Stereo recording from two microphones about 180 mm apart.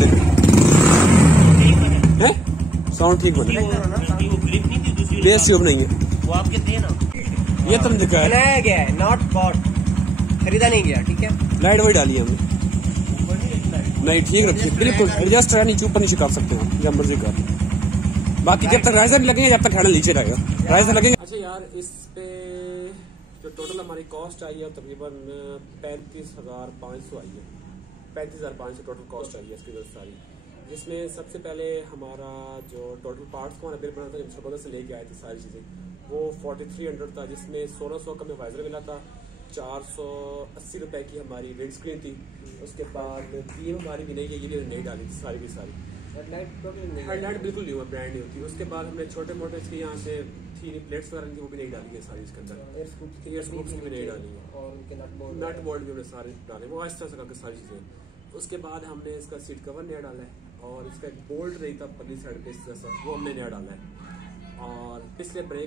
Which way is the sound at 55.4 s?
25° right (ahead or behind).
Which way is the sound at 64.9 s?
25° right (ahead or behind).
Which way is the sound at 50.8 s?
25° right (ahead or behind).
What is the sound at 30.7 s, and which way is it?
Speech, 30° right (ahead or behind).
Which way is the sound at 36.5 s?
25° right (ahead or behind).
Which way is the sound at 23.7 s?
25° right (ahead or behind).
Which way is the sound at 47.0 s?
20° right (ahead or behind).